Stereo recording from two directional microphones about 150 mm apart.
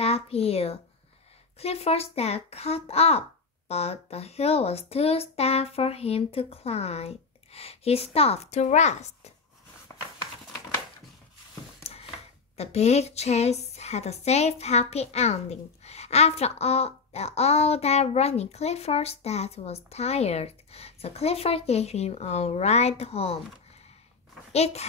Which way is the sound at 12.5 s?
45° left (ahead or behind).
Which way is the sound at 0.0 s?
40° left (ahead or behind).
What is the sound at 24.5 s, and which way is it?
A woman's voice, 45° left (ahead or behind).